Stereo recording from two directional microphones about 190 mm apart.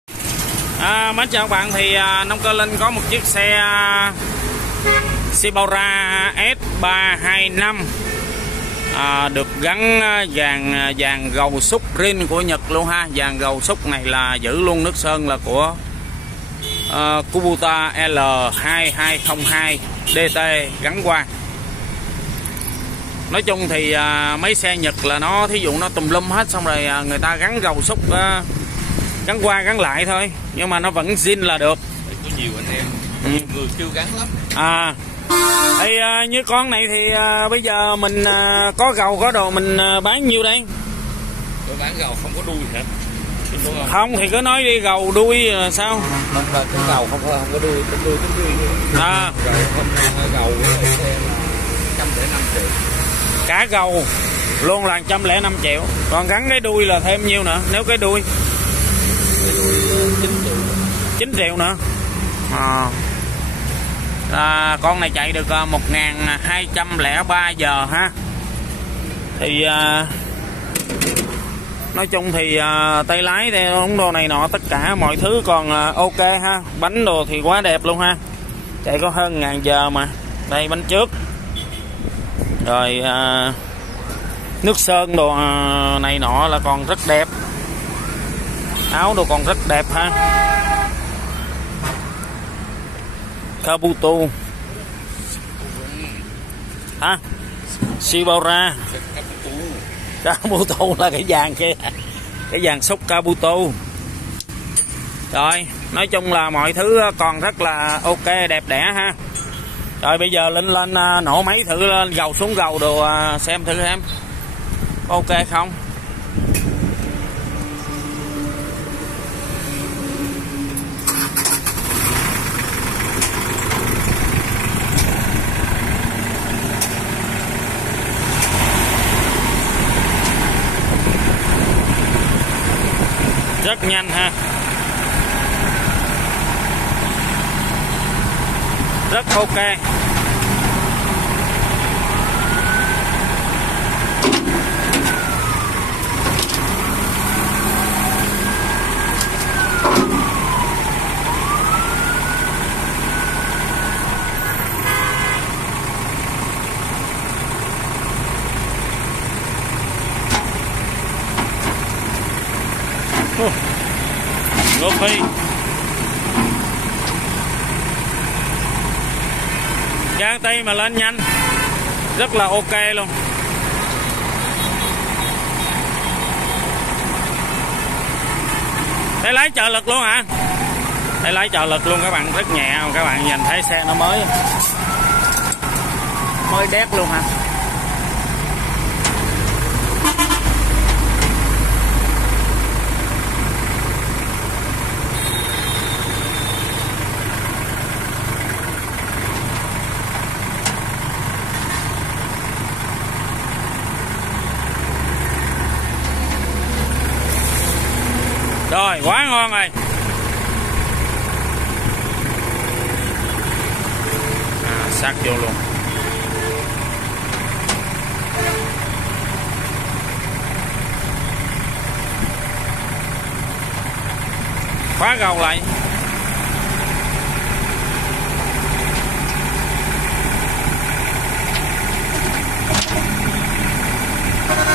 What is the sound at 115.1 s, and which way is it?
Speech, centre (ahead or behind).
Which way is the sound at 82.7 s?
Centre (ahead or behind).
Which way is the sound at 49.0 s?
Centre (ahead or behind).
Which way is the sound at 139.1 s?
10° left (ahead or behind).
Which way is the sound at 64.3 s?
5° left (ahead or behind).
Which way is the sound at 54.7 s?
15° left (ahead or behind).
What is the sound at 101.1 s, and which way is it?
Speech, 20° left (ahead or behind).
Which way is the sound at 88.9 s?
5° right (ahead or behind).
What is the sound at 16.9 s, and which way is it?
Speech, centre (ahead or behind).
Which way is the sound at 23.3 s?
Centre (ahead or behind).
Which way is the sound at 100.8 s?
10° right (ahead or behind).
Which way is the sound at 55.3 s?
5° right (ahead or behind).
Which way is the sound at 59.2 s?
65° left (ahead or behind).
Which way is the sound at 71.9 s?
15° left (ahead or behind).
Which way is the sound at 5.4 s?
Centre (ahead or behind).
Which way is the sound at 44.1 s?
5° right (ahead or behind).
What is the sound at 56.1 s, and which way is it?
Speech, 15° left (ahead or behind).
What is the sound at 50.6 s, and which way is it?
Speech, 70° left (ahead or behind).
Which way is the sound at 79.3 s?
10° left (ahead or behind).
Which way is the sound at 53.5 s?
Centre (ahead or behind).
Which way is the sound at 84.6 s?
10° left (ahead or behind).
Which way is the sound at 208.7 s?
Centre (ahead or behind).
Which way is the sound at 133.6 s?
5° left (ahead or behind).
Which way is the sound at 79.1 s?
15° right (ahead or behind).